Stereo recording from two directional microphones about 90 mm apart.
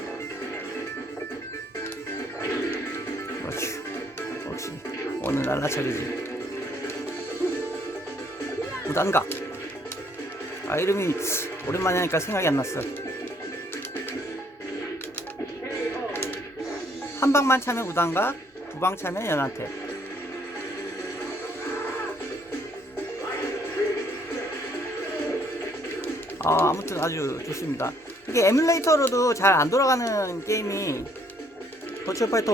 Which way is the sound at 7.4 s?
20° left (ahead or behind).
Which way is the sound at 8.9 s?
30° left (ahead or behind).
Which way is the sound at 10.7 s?
30° left (ahead or behind).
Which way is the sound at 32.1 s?
35° left (ahead or behind).